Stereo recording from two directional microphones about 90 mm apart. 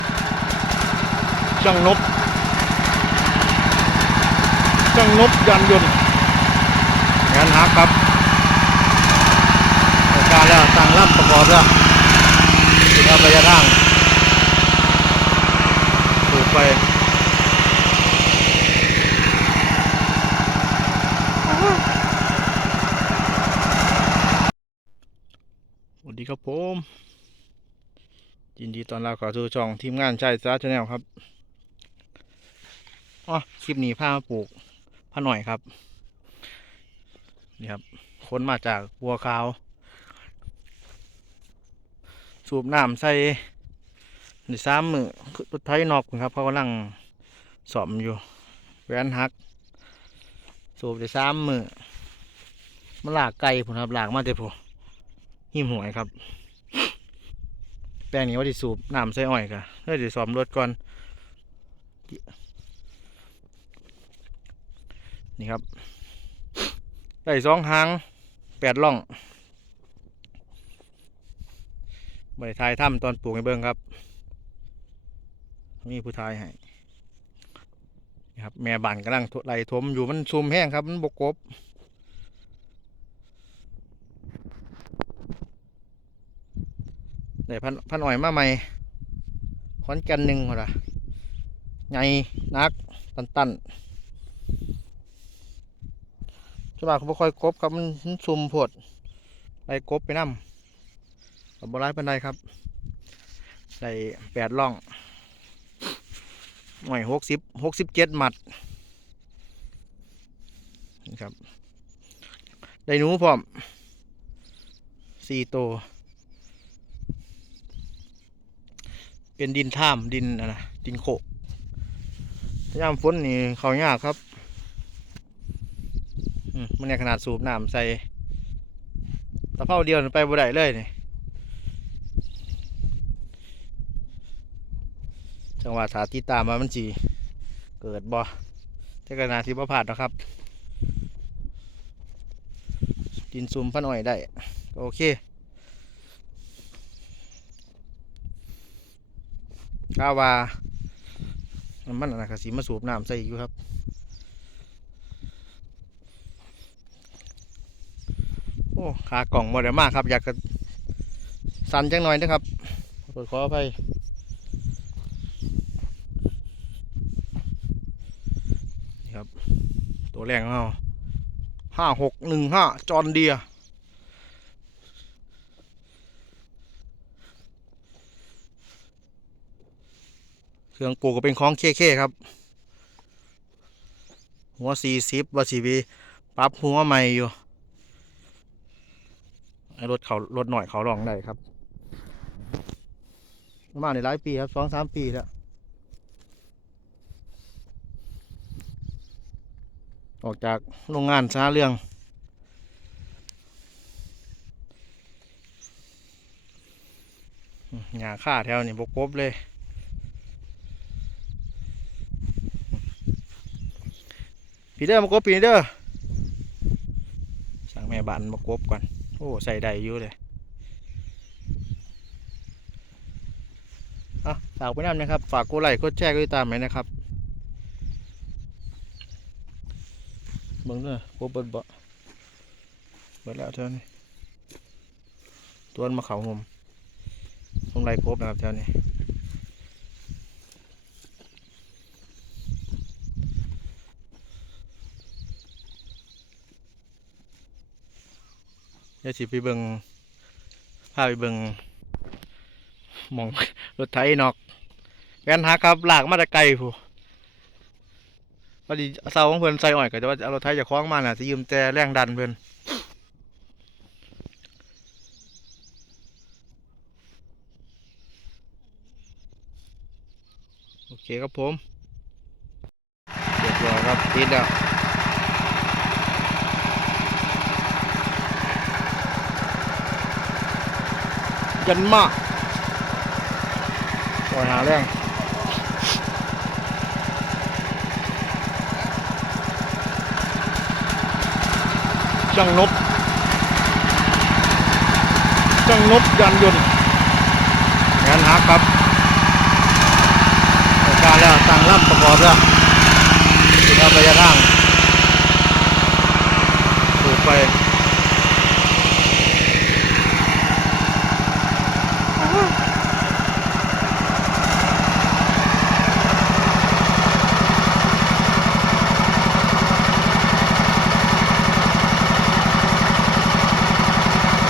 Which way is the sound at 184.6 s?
20° left (ahead or behind).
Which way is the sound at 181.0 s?
25° left (ahead or behind).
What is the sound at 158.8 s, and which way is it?
Speech, 20° left (ahead or behind).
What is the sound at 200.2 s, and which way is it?
Speech, 10° left (ahead or behind).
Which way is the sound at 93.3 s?
60° left (ahead or behind).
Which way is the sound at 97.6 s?
30° left (ahead or behind).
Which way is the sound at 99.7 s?
20° left (ahead or behind).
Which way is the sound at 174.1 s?
30° left (ahead or behind).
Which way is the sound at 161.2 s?
60° left (ahead or behind).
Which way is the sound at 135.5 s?
40° left (ahead or behind).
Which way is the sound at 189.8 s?
15° left (ahead or behind).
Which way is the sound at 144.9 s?
20° left (ahead or behind).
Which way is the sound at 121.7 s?
Centre (ahead or behind).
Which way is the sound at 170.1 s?
10° left (ahead or behind).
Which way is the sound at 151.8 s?
25° left (ahead or behind).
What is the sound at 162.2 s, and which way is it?
Speech, 45° left (ahead or behind).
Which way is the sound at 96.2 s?
20° left (ahead or behind).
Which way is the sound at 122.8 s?
15° left (ahead or behind).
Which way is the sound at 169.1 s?
15° left (ahead or behind).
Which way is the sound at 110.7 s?
25° left (ahead or behind).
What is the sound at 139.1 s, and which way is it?
Speech, 30° left (ahead or behind).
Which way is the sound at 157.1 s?
20° left (ahead or behind).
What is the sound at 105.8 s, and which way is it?
Wheeze, 15° left (ahead or behind).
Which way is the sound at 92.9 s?
70° left (ahead or behind).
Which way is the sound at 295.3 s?
15° left (ahead or behind).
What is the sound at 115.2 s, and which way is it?
Speech, 35° left (ahead or behind).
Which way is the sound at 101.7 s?
20° left (ahead or behind).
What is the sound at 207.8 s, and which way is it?
Speech, 25° left (ahead or behind).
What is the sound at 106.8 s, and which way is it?
Speech, 15° left (ahead or behind).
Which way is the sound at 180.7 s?
25° left (ahead or behind).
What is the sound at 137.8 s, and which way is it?
Speech, 40° left (ahead or behind).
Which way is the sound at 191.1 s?
40° left (ahead or behind).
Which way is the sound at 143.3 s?
65° left (ahead or behind).